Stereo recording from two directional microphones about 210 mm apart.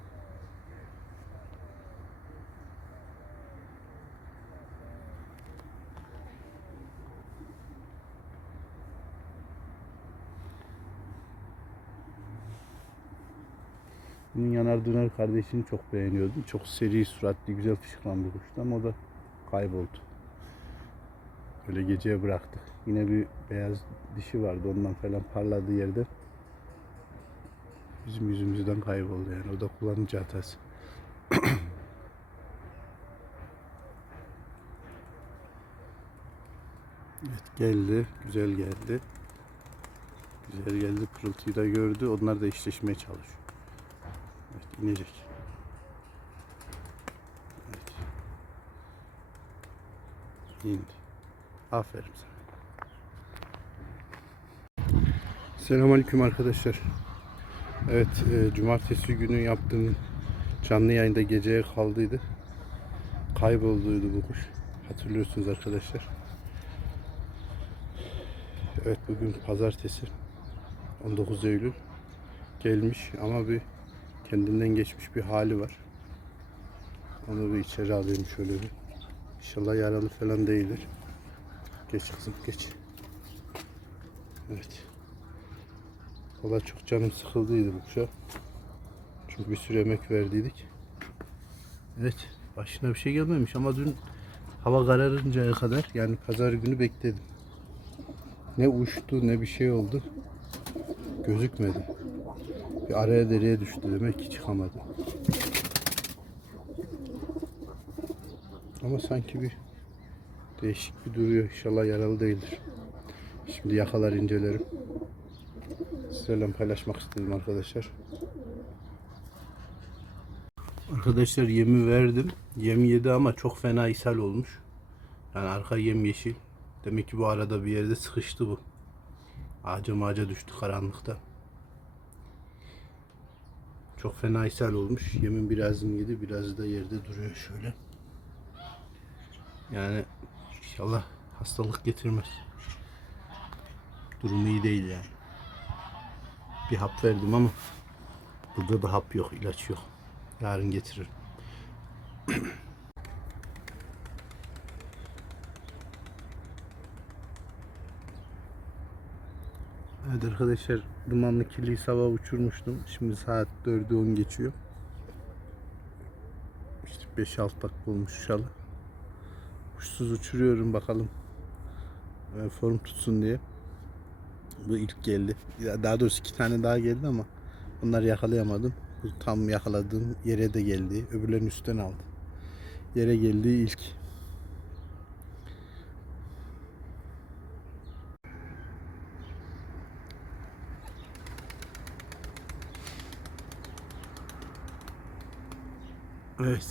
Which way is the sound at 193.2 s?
5° left (ahead or behind).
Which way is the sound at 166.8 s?
10° right (ahead or behind).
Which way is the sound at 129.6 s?
10° right (ahead or behind).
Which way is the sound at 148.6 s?
10° right (ahead or behind).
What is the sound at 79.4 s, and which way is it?
Speech, 15° right (ahead or behind).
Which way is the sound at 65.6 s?
10° right (ahead or behind).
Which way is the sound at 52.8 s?
Centre (ahead or behind).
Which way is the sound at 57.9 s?
5° right (ahead or behind).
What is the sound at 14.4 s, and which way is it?
Speech, 5° left (ahead or behind).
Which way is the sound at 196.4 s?
5° right (ahead or behind).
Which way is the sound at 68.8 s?
5° right (ahead or behind).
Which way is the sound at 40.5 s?
5° right (ahead or behind).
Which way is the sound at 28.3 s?
5° left (ahead or behind).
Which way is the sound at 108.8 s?
10° right (ahead or behind).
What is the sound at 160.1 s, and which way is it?
Speech, 5° right (ahead or behind).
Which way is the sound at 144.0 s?
5° left (ahead or behind).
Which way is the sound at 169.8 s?
5° right (ahead or behind).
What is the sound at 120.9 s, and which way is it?
Speech, 10° right (ahead or behind).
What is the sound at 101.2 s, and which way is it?
Speech, 5° right (ahead or behind).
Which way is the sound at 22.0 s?
5° left (ahead or behind).